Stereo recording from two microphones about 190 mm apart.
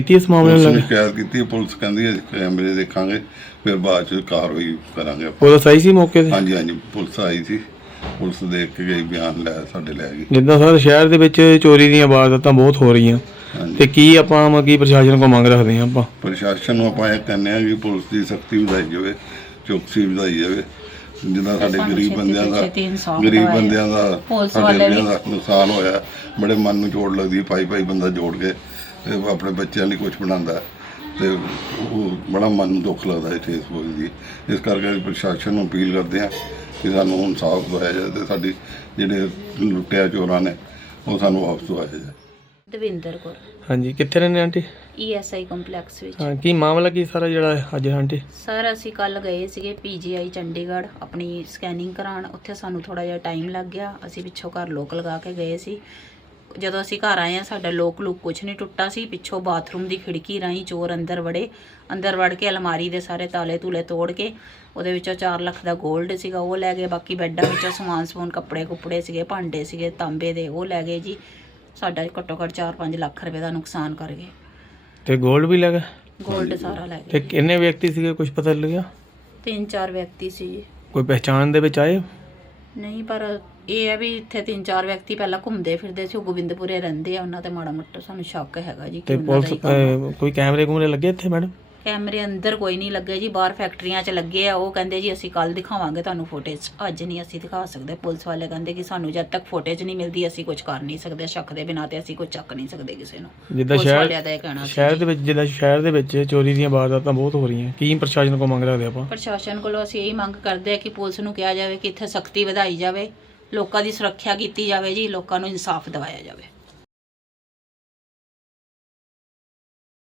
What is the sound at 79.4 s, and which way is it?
Speech, 15° right (ahead or behind).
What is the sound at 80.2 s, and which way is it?
Speech, 15° right (ahead or behind).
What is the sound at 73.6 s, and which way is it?
Speech, centre (ahead or behind).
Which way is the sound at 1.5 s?
10° right (ahead or behind).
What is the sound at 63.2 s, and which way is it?
Speech, centre (ahead or behind).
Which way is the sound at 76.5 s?
5° right (ahead or behind).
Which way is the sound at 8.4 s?
10° left (ahead or behind).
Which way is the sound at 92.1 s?
15° right (ahead or behind).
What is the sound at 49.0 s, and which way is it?
Speech, 5° right (ahead or behind).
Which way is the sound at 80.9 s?
5° right (ahead or behind).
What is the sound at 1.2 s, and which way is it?
Speech, 10° left (ahead or behind).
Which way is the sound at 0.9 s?
5° right (ahead or behind).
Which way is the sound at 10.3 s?
5° left (ahead or behind).